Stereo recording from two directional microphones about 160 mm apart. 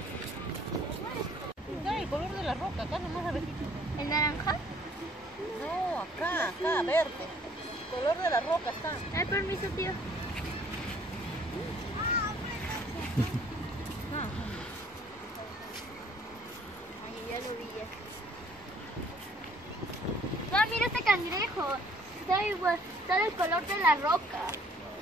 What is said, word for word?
No, el color de la roca, acá nomás a ver. ¿El naranja? No, acá, acá, verde. El color de la roca está. Ay, permiso, tío. Ay, ya lo vi ya. No, mira este cangrejo. Está igual, está del color de la roca.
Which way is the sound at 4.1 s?
25° left (ahead or behind).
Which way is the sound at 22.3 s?
20° right (ahead or behind).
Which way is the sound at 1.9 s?
Centre (ahead or behind).